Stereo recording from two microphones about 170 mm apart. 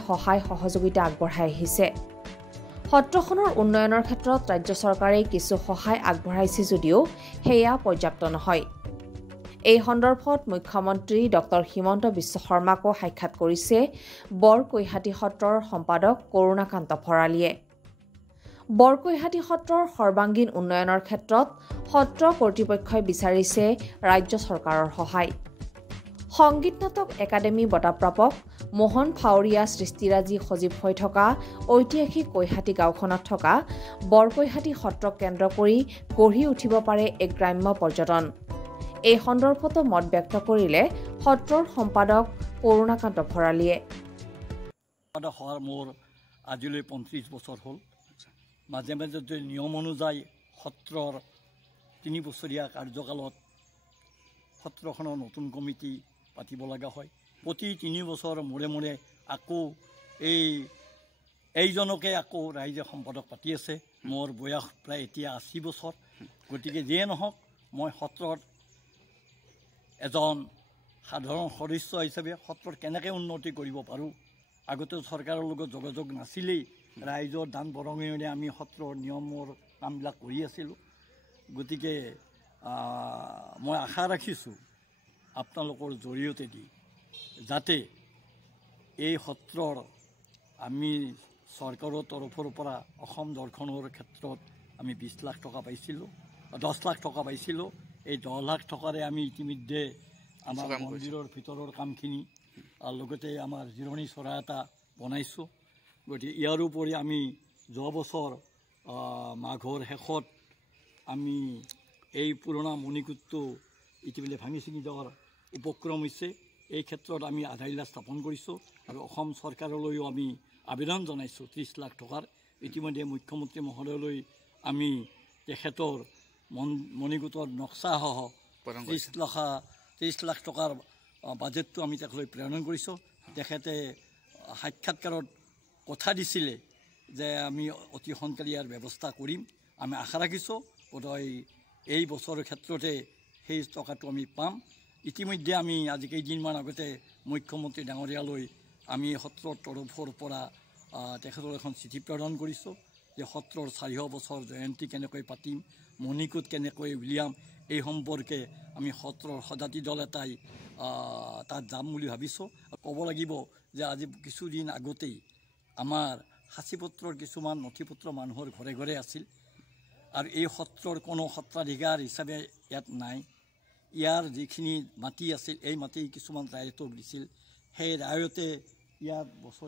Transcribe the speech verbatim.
সহায় সহযোগিতা আগবঢ়াই আহিছে সত্ৰখনৰ উন্নয়নৰ ক্ষেত্ৰত ৰাজ্য চৰকাৰে কিছু সহায় আগবঢ়াইছে যদিও হেয়া পৰ্যাপ্ত নহয় এই সন্দৰ্ভত মুখ্যমন্ত্ৰী ডক্টৰ হিমন্ত বিশ্ব শৰ্মাকো সাক্ষাৎ কৰিছে বৰকৈহাটি সত্ৰৰ সম্পাদক কৰুণাকান্ত ভৰালীয়ে বৰকৈহাটি সত্ৰৰ সৰ্বাংগীন উন্নয়নৰ ক্ষেত্ৰত সত্ৰ কৰ্তৃপক্ষই বিচাৰিছে ৰাজ্য চৰকাৰৰ সহায় সংগীত নাটক একাডেমী বঁটাপ্ৰাপক মোহন ফাউৰিয়া সৃষ্টিৰাজী সজীৱ হৈ থকা ঐতিহাসিক কৈহাটি গাঁওখনত থকা বৰকৈহাটি সত্ৰক কেন্দ্ৰ কৰি গঢ়ি উঠিব পাৰে এক গ্ৰাম্য পৰ্যটন এই সন্দৰ্ভত মত ব্যক্ত কৰিলে সত্ৰৰ সম্পাদক কৰুণাকান্ত ভৰালীয়ে মোৰ আজিলৈ পঞ্চল্লিছ বছৰ হ'ল মাজে মাজে যদি নিয়ম অনুযায়ী সত্ৰৰ তিনি বছৰীয়া কাৰ্যকালত সত্ৰখনৰ নতুন কমিটি পাতিব লগা হয় প্ৰতি তিনি বছৰ মূৰে মূৰে আকৌ এই এইজনকে আকৌ ৰাইজে সম্পাদক পাতি আছে মোৰ বয়স প্ৰায় এতিয়া আশী বছৰ গতিকে যিয়ে নহওক মই সত্ৰৰ এজন সাধাৰণ সদস্য হিচাপে সত্ৰৰ কেনেকৈ উন্নতি কৰিব পাৰোঁ আগতে চৰকাৰৰ লগত যোগাযোগ নাছিলেই ৰাইজৰ দান বৰঙণিৰে আমি সত্ৰৰ নিয়মৰ কামবিলাক কৰি আছিলোঁ গতিকে মই আশা ৰাখিছোঁ আপোনালোকৰ জৰিয়তে দি যাতে এই সত্ৰৰ আমি চৰকাৰৰ তৰফৰ পৰা অসম দৰ্শনৰ ক্ষেত্ৰত আমি বিছ লাখ টকা পাইছিলোঁ দহ লাখ টকা পাইছিলোঁ এই দহ লাখ টকাৰে আমি ইতিমধ্যে আমাৰ মন্দিৰৰ ভিতৰৰ কামখিনি আৰু লগতে আমাৰ জিৰণি চৰা এটা বনাইছোঁ গতিকে ইয়াৰোপৰি আমি যোৱা বছৰ মাঘৰ শেষত আমি এই পুৰণা মণিকূটটো ইতিমধ্যে ভাঙি ছিঙি যোৱাৰ উপক্ৰম হৈছে এই ক্ষেত্ৰত আমি আধাৰশিলা স্থাপন কৰিছোঁ আৰু অসম চৰকাৰলৈও আমি আবেদন জনাইছোঁ ত্ৰিছ লাখ টকাৰ ইতিমধ্যে মুখ্যমন্ত্ৰী মহোদয়লৈ আমি তেখেতৰ মন মণিকূটৰ নক্সাসহ ত্ৰিছ লাখ ত্ৰিছ লাখ টকাৰ বাজেটটো আমি তেখেতলৈ প্ৰেৰণ কৰিছোঁ তেখেতে সাক্ষাৎকাৰত কথা দিছিলে যে আমি অতি সোনকালে ইয়াৰ ব্যৱস্থা কৰিম আমি আশা ৰাখিছোঁ বোধহয় এই বছৰৰ ক্ষেত্ৰতে সেই টকাটো আমি পাম ইতিমধ্যে আমি আজি কেইদিনমান আগতে মুখ্যমন্ত্ৰী ডাঙৰীয়ালৈ আমি সত্ৰৰ তৰফৰ পৰা তেখেতলৈ এখন চিঠি প্ৰেৰণ কৰিছোঁ যে সত্ৰৰ চাৰিশ বছৰ জয়ন্তী কেনেকৈ পাতিম মণিকূট কেনেকৈ উলিয়াম এই সম্পৰ্কে আমি সত্ৰৰ সজাতি দল এটাই তাত যাম বুলি ভাবিছোঁ ক'ব লাগিব যে আজি কিছুদিন আগতেই আমাৰ সাঁচিপত্ৰৰ কিছুমান নথিপত্ৰ মানুহৰ ঘৰে ঘৰে আছিল আৰু এই সত্ৰৰ কোনো সত্ৰাধিকাৰ হিচাপে ইয়াত নাই ইয়াৰ যিখিনি মাটি আছিল এই মাটি কিছুমান ৰায়তক দিছিল সেই ৰায়তে ইয়াত বছৰ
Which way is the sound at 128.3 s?
Centre (ahead or behind).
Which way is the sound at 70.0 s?
10° left (ahead or behind).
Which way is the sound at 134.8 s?
10° left (ahead or behind).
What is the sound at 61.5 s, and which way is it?
Speech, 10° left (ahead or behind).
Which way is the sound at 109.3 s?
10° left (ahead or behind).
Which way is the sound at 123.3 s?
Centre (ahead or behind).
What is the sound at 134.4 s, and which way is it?
Dog, 15° left (ahead or behind).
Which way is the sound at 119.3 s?
35° left (ahead or behind).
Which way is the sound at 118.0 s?
15° left (ahead or behind).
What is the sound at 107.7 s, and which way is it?
Speech, 15° left (ahead or behind).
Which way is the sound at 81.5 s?
15° left (ahead or behind).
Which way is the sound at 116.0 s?
35° left (ahead or behind).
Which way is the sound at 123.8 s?
35° left (ahead or behind).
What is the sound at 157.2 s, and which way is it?
A man's voice, 10° left (ahead or behind).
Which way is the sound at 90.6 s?
10° left (ahead or behind).